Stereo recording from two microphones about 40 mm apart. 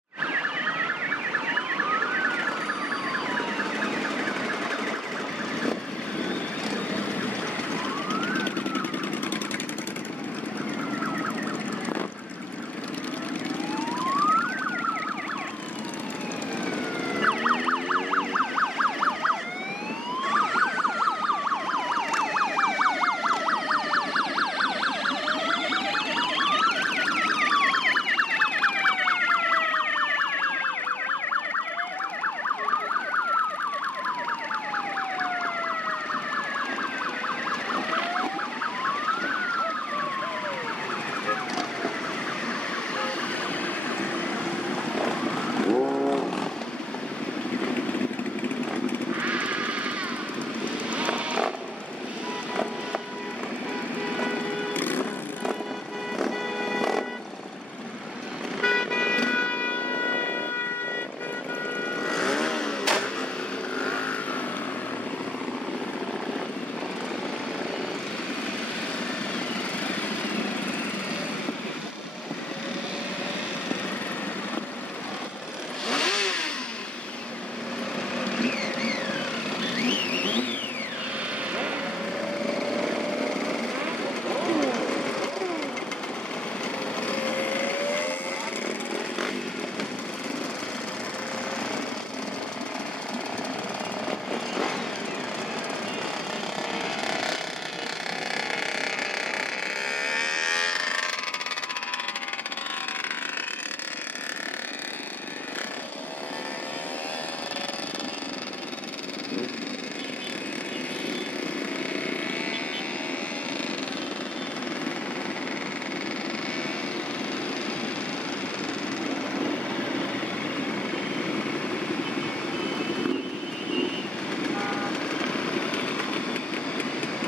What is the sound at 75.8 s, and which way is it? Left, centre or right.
Vehicle, centre.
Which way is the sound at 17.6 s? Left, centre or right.
Centre.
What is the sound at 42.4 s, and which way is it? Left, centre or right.
Vehicle, left.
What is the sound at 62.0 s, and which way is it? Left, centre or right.
Vehicle, centre.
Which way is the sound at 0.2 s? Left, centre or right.
Right.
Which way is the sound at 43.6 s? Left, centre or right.
Left.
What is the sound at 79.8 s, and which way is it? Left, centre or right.
Vehicle, left.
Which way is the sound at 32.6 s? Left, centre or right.
Left.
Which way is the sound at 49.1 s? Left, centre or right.
Right.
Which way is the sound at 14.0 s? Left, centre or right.
Left.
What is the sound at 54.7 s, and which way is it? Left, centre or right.
Music, left.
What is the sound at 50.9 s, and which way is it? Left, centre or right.
Vehicle, right.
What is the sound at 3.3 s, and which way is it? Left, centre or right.
Vehicle, centre.